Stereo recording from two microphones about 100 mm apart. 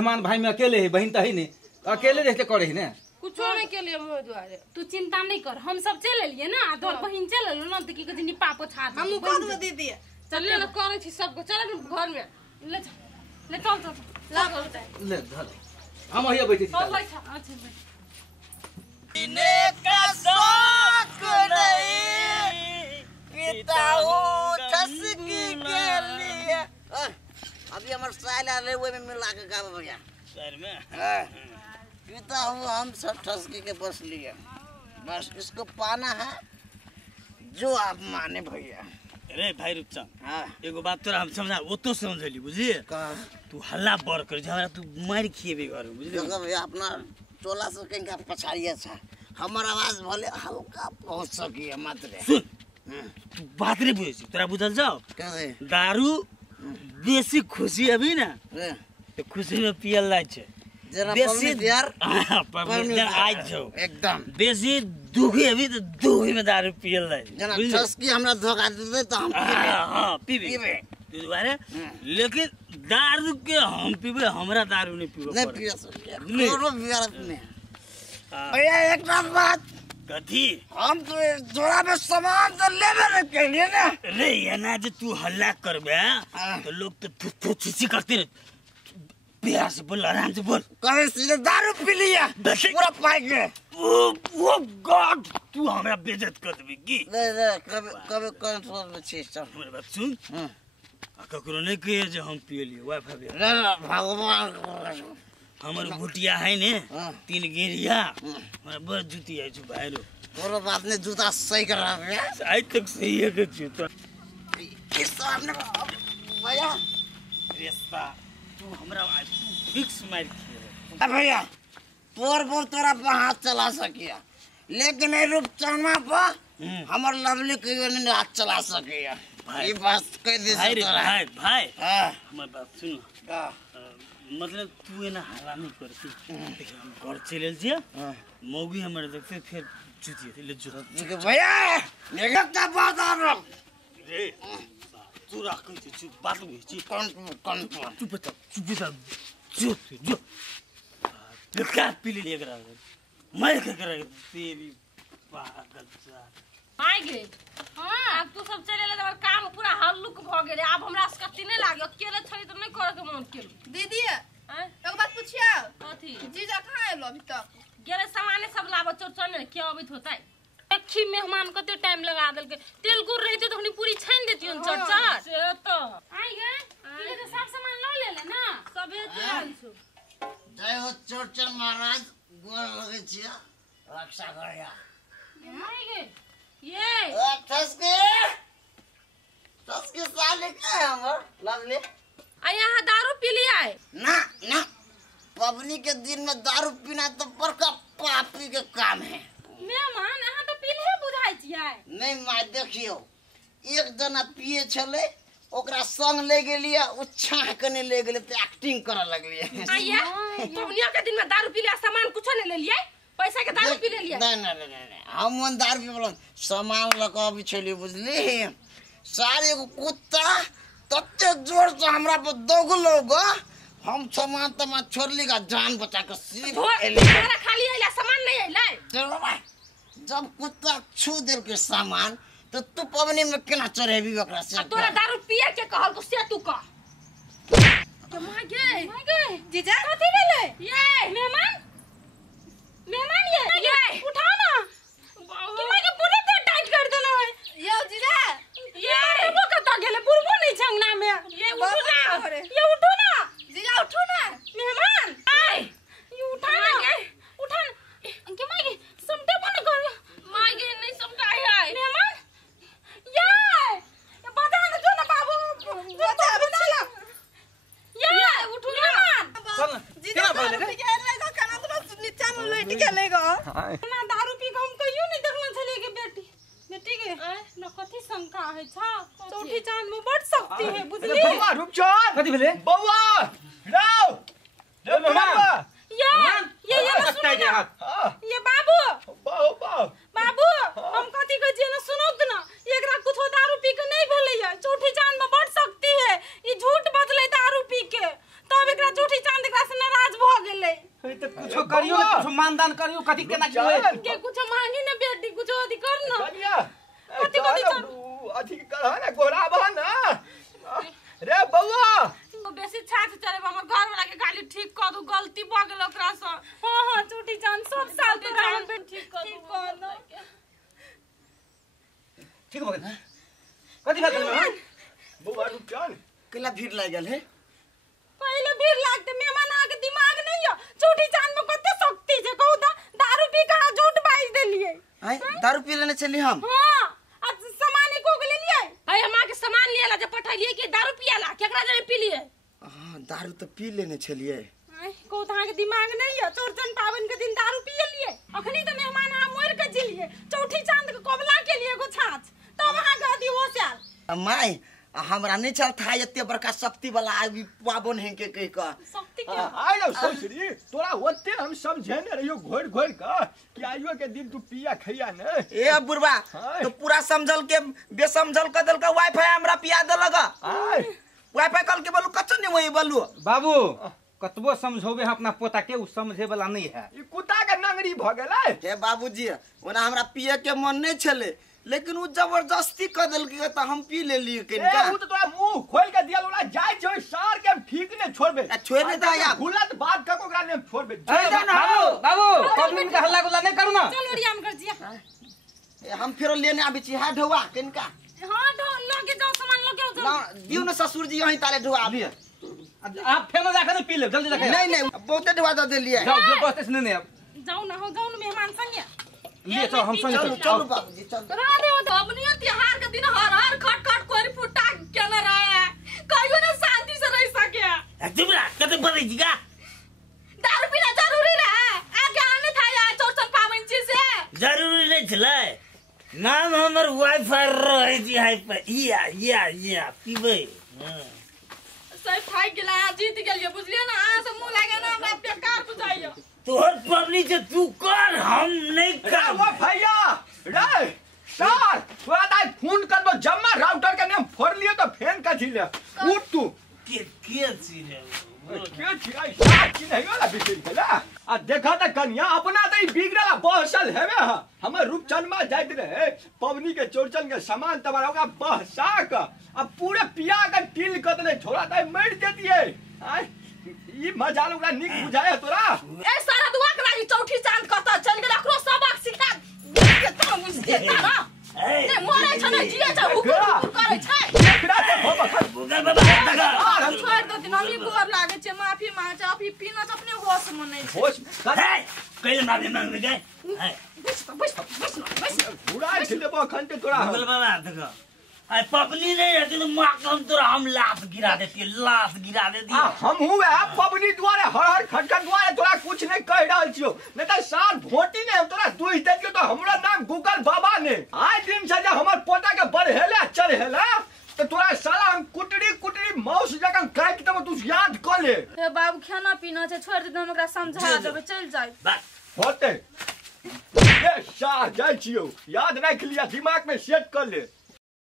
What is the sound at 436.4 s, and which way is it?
Speech, 20° right (ahead or behind).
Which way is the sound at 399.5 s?
20° right (ahead or behind).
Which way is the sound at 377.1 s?
10° left (ahead or behind).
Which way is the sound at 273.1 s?
20° left (ahead or behind).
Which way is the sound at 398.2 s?
20° right (ahead or behind).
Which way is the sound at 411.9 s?
5° left (ahead or behind).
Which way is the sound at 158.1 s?
10° left (ahead or behind).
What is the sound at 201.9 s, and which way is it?
Speech, 10° left (ahead or behind).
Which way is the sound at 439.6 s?
30° left (ahead or behind).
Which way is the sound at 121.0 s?
5° right (ahead or behind).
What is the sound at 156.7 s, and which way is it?
Speech, 5° left (ahead or behind).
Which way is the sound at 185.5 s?
20° right (ahead or behind).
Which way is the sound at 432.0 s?
10° left (ahead or behind).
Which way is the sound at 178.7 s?
5° right (ahead or behind).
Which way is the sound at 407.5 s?
10° right (ahead or behind).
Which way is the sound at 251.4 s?
5° left (ahead or behind).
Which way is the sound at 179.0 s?
15° left (ahead or behind).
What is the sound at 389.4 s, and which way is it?
Speech, 10° left (ahead or behind).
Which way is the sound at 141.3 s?
5° right (ahead or behind).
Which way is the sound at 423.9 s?
10° left (ahead or behind).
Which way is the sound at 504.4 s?
15° left (ahead or behind).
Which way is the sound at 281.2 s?
10° left (ahead or behind).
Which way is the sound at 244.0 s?
5° right (ahead or behind).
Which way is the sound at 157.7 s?
15° right (ahead or behind).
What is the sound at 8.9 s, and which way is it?
A woman's voice, centre (ahead or behind).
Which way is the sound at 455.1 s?
15° right (ahead or behind).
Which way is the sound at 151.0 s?
15° left (ahead or behind).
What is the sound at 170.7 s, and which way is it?
A woman's voice, 10° right (ahead or behind).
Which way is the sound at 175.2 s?
25° left (ahead or behind).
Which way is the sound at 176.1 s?
20° right (ahead or behind).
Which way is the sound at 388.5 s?
Centre (ahead or behind).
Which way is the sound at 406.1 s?
15° right (ahead or behind).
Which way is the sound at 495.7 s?
5° left (ahead or behind).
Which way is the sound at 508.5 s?
10° right (ahead or behind).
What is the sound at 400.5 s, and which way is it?
Speech, 10° left (ahead or behind).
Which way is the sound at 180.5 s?
15° left (ahead or behind).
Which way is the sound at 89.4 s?
5° right (ahead or behind).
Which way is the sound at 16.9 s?
Centre (ahead or behind).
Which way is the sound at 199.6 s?
15° right (ahead or behind).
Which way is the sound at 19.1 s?
Centre (ahead or behind).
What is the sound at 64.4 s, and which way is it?
Speech, centre (ahead or behind).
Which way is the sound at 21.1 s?
Centre (ahead or behind).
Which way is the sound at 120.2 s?
20° left (ahead or behind).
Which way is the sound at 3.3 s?
10° right (ahead or behind).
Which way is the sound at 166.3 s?
Centre (ahead or behind).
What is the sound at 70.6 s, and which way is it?
Speech, centre (ahead or behind).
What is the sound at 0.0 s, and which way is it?
A woman's voice, 5° left (ahead or behind).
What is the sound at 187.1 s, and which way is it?
Speech, 15° left (ahead or behind).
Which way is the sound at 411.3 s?
15° right (ahead or behind).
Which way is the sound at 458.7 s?
15° right (ahead or behind).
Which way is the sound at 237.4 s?
Centre (ahead or behind).